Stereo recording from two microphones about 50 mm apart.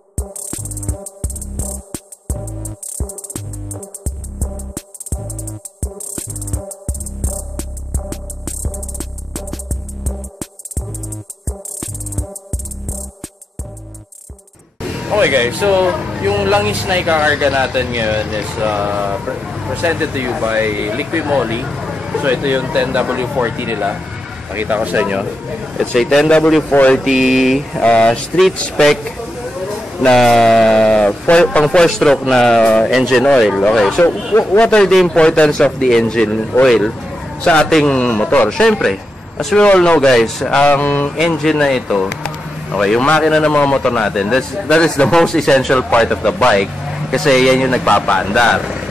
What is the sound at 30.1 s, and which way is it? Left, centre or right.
Speech, centre.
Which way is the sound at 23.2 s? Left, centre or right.
Right.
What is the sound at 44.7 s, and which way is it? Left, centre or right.
Speech, left.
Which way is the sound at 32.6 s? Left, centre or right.
Left.